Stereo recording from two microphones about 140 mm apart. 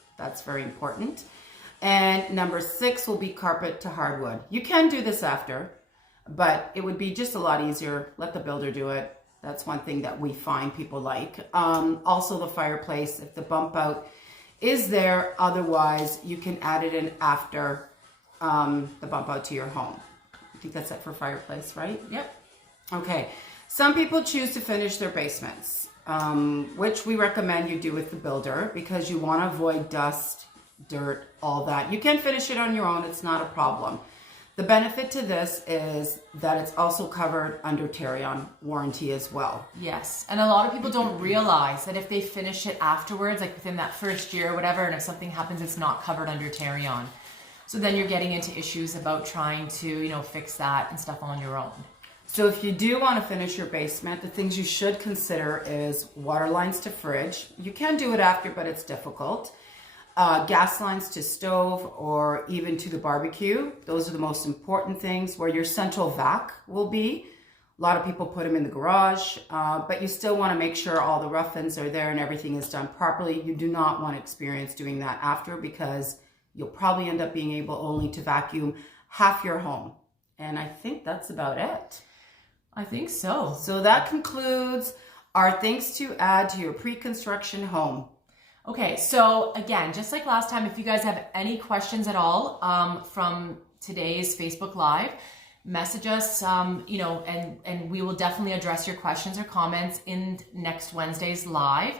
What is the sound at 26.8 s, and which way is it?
Speech, 20° left (ahead or behind).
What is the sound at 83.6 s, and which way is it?
Speech, 20° left (ahead or behind).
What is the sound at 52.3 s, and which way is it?
Speech, 20° left (ahead or behind).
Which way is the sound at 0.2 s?
20° left (ahead or behind).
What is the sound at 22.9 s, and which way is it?
Speech, 20° left (ahead or behind).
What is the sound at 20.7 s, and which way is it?
Speech, 15° left (ahead or behind).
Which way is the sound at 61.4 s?
20° left (ahead or behind).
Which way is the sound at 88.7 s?
25° right (ahead or behind).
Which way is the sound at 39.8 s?
25° right (ahead or behind).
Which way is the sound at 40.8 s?
25° right (ahead or behind).